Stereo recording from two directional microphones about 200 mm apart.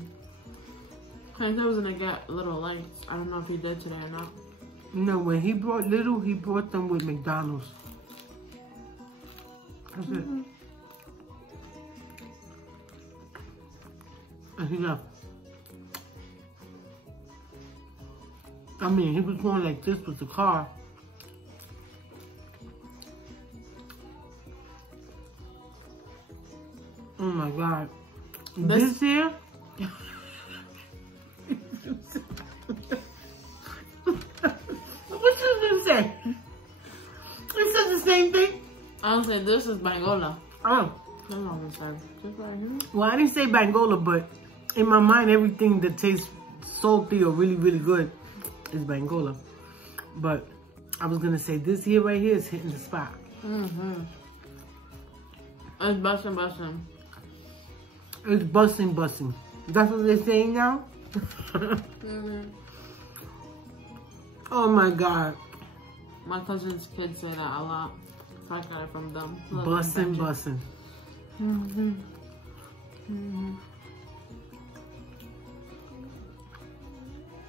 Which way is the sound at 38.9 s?
30° left (ahead or behind).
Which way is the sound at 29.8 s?
5° right (ahead or behind).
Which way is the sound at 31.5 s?
15° right (ahead or behind).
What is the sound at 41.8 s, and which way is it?
A woman's voice, 25° left (ahead or behind).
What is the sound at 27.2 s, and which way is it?
Speech, 5° right (ahead or behind).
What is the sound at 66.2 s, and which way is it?
A woman's voice, 25° left (ahead or behind).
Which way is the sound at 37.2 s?
10° right (ahead or behind).